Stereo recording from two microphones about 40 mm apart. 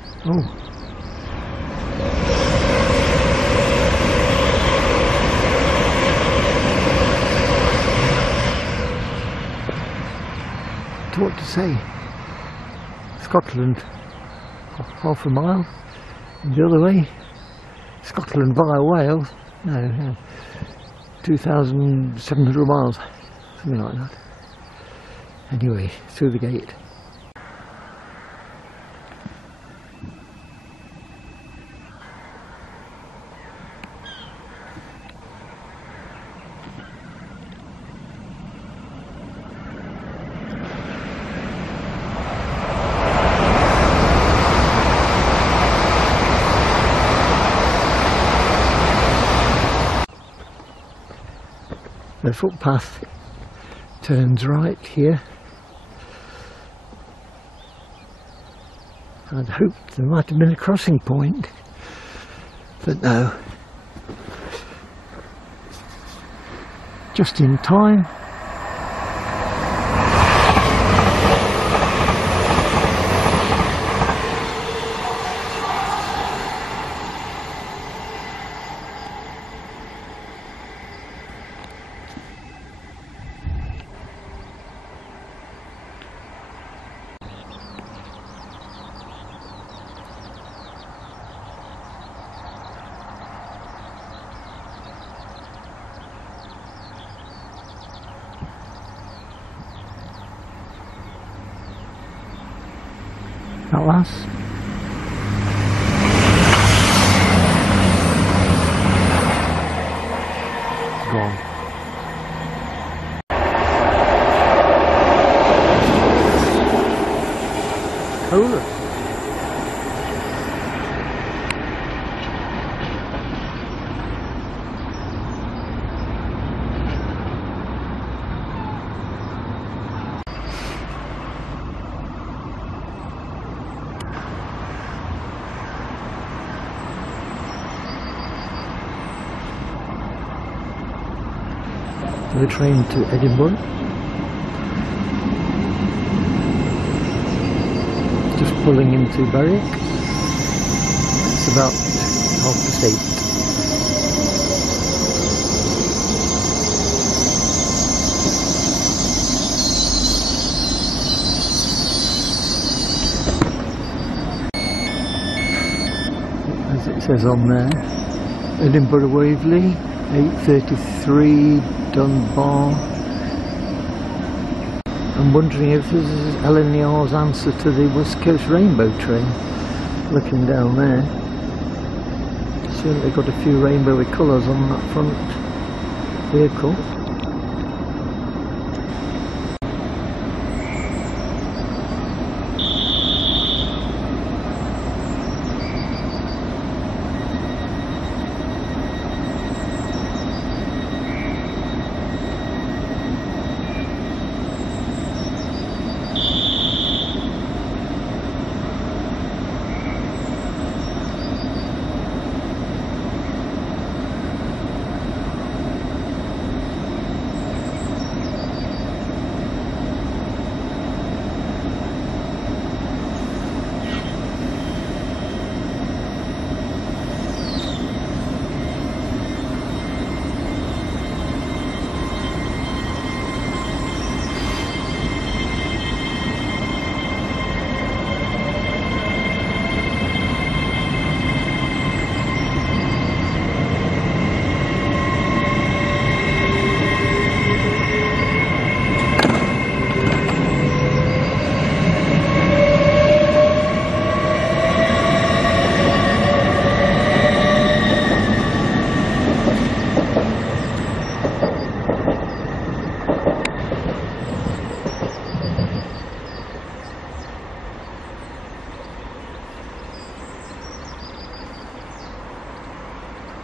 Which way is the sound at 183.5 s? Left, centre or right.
Centre.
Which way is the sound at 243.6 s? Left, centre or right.
Centre.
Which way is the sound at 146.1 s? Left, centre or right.
Centre.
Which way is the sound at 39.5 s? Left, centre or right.
Centre.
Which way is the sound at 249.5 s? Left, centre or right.
Centre.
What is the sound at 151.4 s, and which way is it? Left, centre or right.
Train, centre.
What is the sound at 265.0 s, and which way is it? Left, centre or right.
Train, centre.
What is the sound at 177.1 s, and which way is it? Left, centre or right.
Speech, centre.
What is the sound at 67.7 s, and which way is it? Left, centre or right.
Speech, centre.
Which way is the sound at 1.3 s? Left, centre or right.
Centre.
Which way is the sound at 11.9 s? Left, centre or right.
Centre.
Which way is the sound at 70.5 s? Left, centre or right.
Centre.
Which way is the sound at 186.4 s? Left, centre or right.
Centre.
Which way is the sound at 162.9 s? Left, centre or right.
Centre.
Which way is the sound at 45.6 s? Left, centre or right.
Centre.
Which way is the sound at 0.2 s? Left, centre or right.
Centre.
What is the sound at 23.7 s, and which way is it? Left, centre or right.
Speech, centre.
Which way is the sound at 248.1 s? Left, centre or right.
Centre.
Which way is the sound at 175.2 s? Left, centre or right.
Centre.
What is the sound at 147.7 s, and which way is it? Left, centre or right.
Vehicle, centre.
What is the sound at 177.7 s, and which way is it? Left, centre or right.
Speech, centre.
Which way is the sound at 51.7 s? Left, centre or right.
Centre.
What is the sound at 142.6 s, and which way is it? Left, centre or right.
Speech, centre.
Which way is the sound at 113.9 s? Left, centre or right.
Centre.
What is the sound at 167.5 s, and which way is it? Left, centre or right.
Speech, centre.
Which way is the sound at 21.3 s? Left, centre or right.
Centre.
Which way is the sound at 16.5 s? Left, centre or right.
Centre.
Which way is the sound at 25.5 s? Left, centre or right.
Centre.